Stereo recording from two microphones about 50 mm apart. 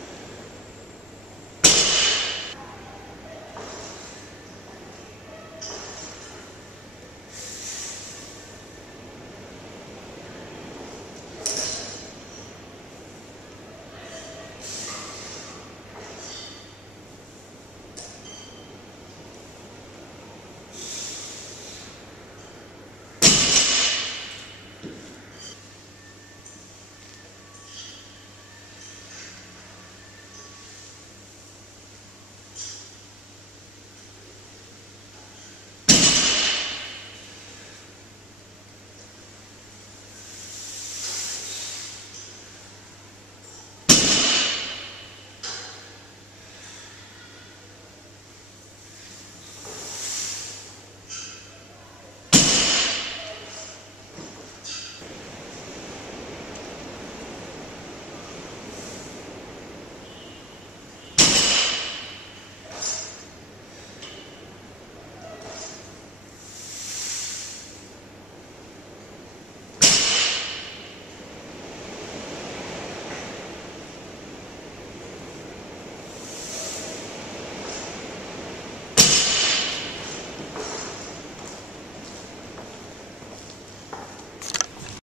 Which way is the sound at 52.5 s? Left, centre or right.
Centre.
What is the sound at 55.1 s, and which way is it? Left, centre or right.
Waves, centre.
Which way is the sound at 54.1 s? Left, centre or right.
Right.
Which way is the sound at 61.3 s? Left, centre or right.
Centre.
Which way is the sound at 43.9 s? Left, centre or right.
Centre.